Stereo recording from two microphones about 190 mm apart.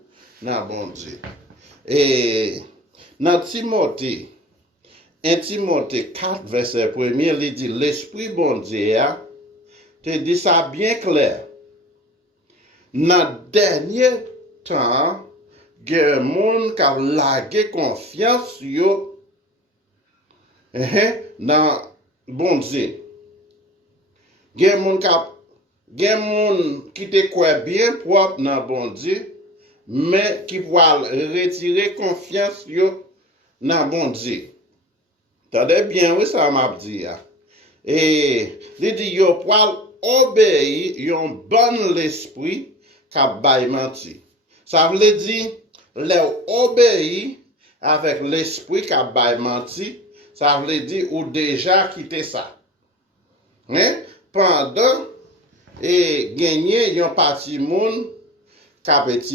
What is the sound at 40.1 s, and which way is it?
Speech, 65° right (ahead or behind).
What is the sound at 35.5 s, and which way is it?
Speech, 30° right (ahead or behind).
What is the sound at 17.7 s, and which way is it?
Speech, 55° right (ahead or behind).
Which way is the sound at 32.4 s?
35° right (ahead or behind).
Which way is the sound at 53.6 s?
30° right (ahead or behind).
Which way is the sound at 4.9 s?
30° right (ahead or behind).